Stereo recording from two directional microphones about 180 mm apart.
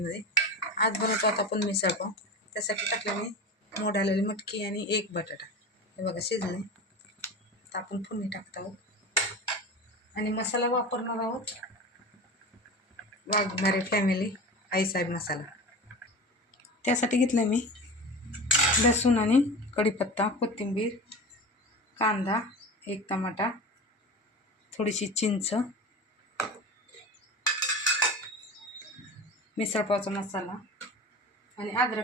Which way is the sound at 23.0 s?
30° left (ahead or behind).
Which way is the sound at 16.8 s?
40° left (ahead or behind).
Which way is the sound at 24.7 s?
35° left (ahead or behind).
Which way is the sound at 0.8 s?
65° left (ahead or behind).